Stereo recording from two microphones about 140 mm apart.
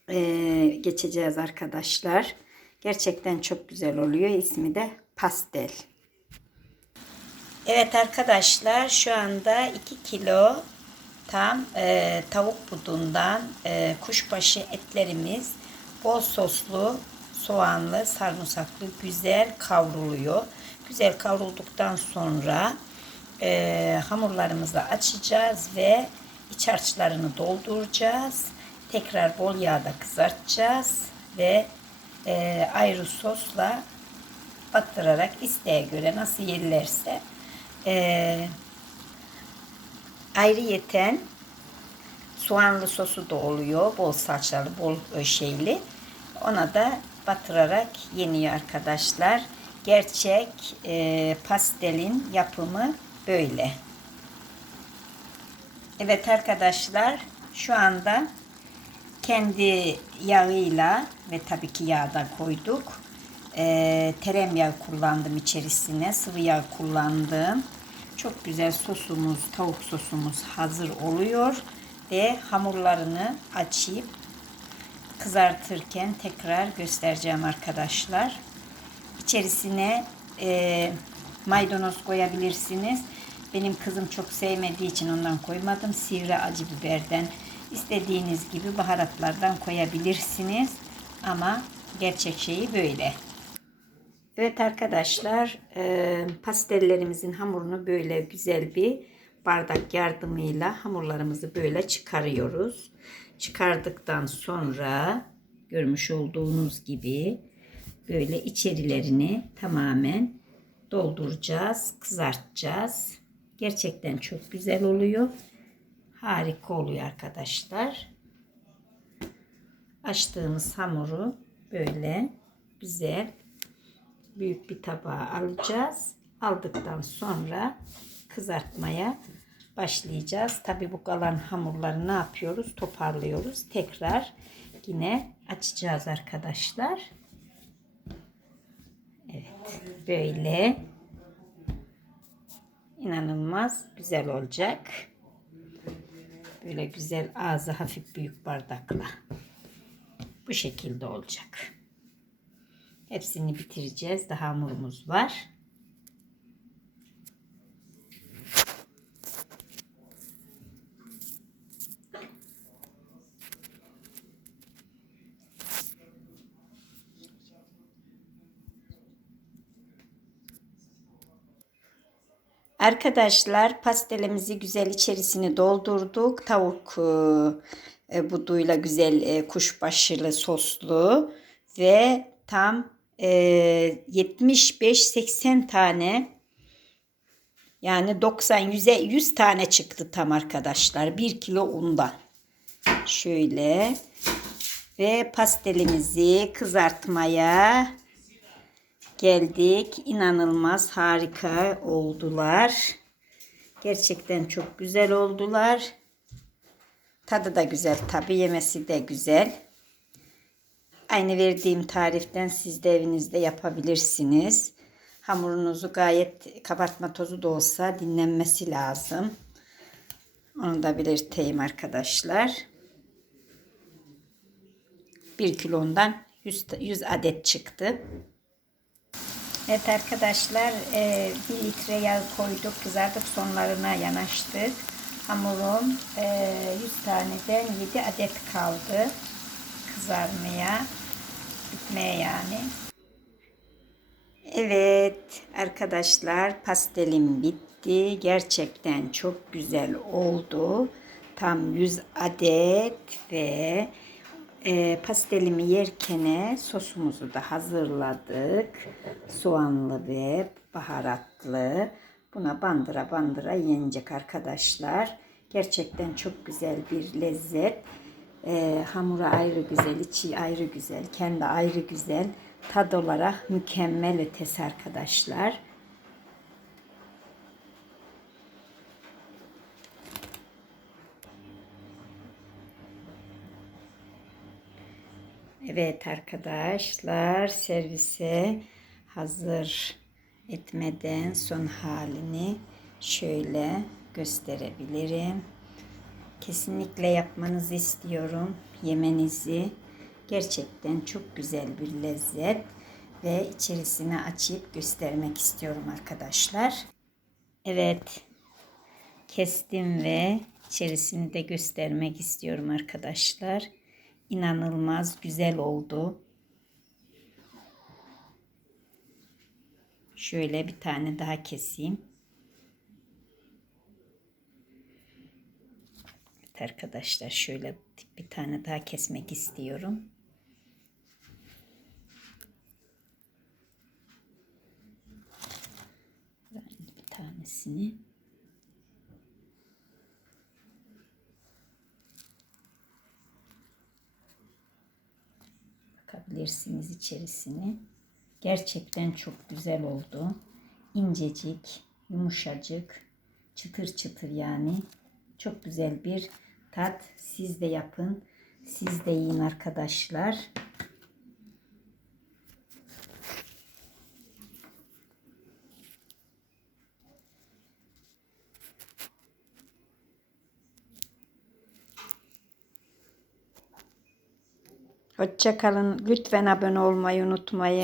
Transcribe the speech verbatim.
e, geçeceğiz arkadaşlar. Gerçekten çok güzel oluyor. İsmi de pastel. Evet arkadaşlar, şu anda iki kilo tam e, tavuk budundan e, kuşbaşı etlerimiz bol soslu, soğanlı, sarımsaklı güzel kavruluyor. Güzel kavrulduktan sonra e, hamurlarımızı açacağız ve iç harçlarını dolduracağız. Tekrar bol yağda kızartacağız ve e, ayrı sosla battırarak isteğe göre nasıl yerlerse e, ayrıyeten soğanlı sosu da oluyor. Bol salçalı, bol şeyli. Ona da batırarak yeniyor arkadaşlar. Gerçek e, pastelin yapımı böyle. Evet arkadaşlar, şu anda kendi yağıyla ve tabii ki yağda koyduk. E, tereyağı kullandım içerisine. Sıvı yağ kullandım. Çok güzel sosumuz, tavuk sosumuz hazır oluyor. Ve hamurlarını açıp kızartırken tekrar göstereceğim arkadaşlar. İçerisine e, maydanoz koyabilirsiniz. Benim kızım çok sevmediği için ondan koymadım. Sivri acı biberden, istediğiniz gibi baharatlardan koyabilirsiniz. Ama gerçek şeyi böyle. Evet arkadaşlar, e, pastellerimizin hamurunu böyle güzel bir bardak yardımıyla hamurlarımızı böyle çıkarıyoruz. Çıkardıktan sonra görmüş olduğunuz gibi böyle içerilerini tamamen dolduracağız, kızartacağız. Gerçekten çok güzel oluyor. Harika oluyor arkadaşlar. Açtığımız hamuru böyle güzel büyük bir tabağa alacağız. Aldıktan sonra kızartmaya başlayacağız. Tabi bu kalan hamurları ne yapıyoruz? Toparlıyoruz. Tekrar yine açacağız arkadaşlar. Evet. Böyle inanılmaz güzel olacak. Böyle güzel, ağzı hafif büyük bardakla. Bu şekilde olacak. Hepsini bitireceğiz. Daha hamurumuz var. Arkadaşlar, pastelimizi güzel içerisini doldurduk. Tavuk e, buduyla güzel e, kuşbaşılı soslu ve tam e, yetmiş beş seksen tane, yani doksan yüze yüz tane çıktı tam arkadaşlar. bir kilo undan. Şöyle ve pastelimizi kızartmaya geldik. İnanılmaz harika oldular. Gerçekten çok güzel oldular. Tadı da güzel tabii, yemesi de güzel. Aynı verdiğim tariften siz de evinizde yapabilirsiniz. Hamurunuzu gayet kabartma tozu da olsa dinlenmesi lazım. Onu da belirteyim arkadaşlar. bir kilondan yüz adet çıktı. Evet arkadaşlar, bir litre yağ koyduk, kızartıp sonlarına yanaştık. Hamurum yüz taneden yedi adet kaldı kızarmaya, bitmeye yani. Evet arkadaşlar, pastelim bitti. Gerçekten çok güzel oldu. Tam yüz adet ve e, pastelimi yerken sosumuzu da hazırladık. Soğanlı ve baharatlı. Buna bandıra bandıra yenecek arkadaşlar. Gerçekten çok güzel bir lezzet. E, hamuru ayrı güzel, içi ayrı güzel, kendi ayrı güzel. Tad olarak mükemmel ötesi arkadaşlar. Evet arkadaşlar, servise hazır etmeden son halini şöyle gösterebilirim. Kesinlikle yapmanızı istiyorum, yemenizi. Gerçekten çok güzel bir lezzet ve içerisine açıp göstermek istiyorum arkadaşlar. Evet, kestim ve içerisini de göstermek istiyorum arkadaşlar. İnanılmaz güzel oldu. Şöyle bir tane daha keseyim. Evet arkadaşlar, şöyle bir tane daha kesmek istiyorum. Bir tanesini. Bakabilirsiniz içerisini. Gerçekten çok güzel oldu. İncecik, yumuşacık, çıtır çıtır yani. Çok güzel bir tat. Siz de yapın. Siz de yiyin arkadaşlar. Hoşça kalın. Lütfen abone olmayı unutmayın.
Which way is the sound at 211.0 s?
Centre (ahead or behind).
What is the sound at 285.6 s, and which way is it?
Speech, 15° left (ahead or behind).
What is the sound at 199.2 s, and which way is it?
A woman's voice, 5° left (ahead or behind).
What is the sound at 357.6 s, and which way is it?
Speech, 35° left (ahead or behind).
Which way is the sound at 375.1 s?
5° left (ahead or behind).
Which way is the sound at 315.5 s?
15° right (ahead or behind).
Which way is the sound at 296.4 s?
Centre (ahead or behind).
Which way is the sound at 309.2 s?
5° right (ahead or behind).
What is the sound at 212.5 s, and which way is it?
Speech, 10° left (ahead or behind).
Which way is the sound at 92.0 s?
Centre (ahead or behind).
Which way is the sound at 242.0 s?
Centre (ahead or behind).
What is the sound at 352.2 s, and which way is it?
Speech, 35° left (ahead or behind).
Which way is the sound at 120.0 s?
Centre (ahead or behind).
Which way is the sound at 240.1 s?
Centre (ahead or behind).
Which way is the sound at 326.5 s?
5° right (ahead or behind).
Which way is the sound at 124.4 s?
5° left (ahead or behind).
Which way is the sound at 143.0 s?
10° left (ahead or behind).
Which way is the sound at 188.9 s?
Centre (ahead or behind).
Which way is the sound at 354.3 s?
35° left (ahead or behind).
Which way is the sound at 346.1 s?
40° left (ahead or behind).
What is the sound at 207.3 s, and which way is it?
A woman's voice, centre (ahead or behind).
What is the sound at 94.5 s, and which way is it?
Speech, 5° left (ahead or behind).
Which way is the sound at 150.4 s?
Centre (ahead or behind).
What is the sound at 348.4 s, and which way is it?
Speech, 40° left (ahead or behind).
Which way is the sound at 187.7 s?
5° left (ahead or behind).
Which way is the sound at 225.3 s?
5° right (ahead or behind).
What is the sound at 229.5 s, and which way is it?
Speech, 5° left (ahead or behind).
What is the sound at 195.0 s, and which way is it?
A woman's voice, centre (ahead or behind).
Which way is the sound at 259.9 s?
20° left (ahead or behind).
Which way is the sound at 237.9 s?
Centre (ahead or behind).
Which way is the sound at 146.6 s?
5° left (ahead or behind).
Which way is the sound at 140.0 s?
10° left (ahead or behind).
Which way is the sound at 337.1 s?
40° left (ahead or behind).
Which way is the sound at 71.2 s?
Centre (ahead or behind).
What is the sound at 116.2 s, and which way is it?
Speech, centre (ahead or behind).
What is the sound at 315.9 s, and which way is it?
Speech, centre (ahead or behind).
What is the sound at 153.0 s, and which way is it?
Speech, centre (ahead or behind).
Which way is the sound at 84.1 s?
5° left (ahead or behind).